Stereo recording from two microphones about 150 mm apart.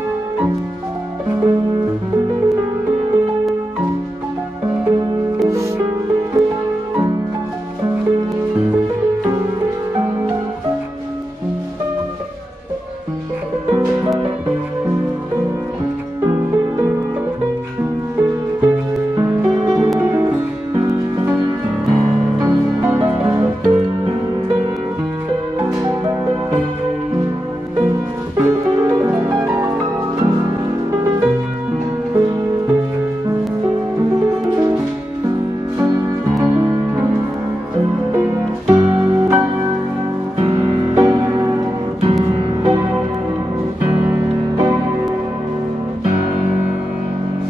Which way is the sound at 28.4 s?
20° right (ahead or behind).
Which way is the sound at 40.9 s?
25° right (ahead or behind).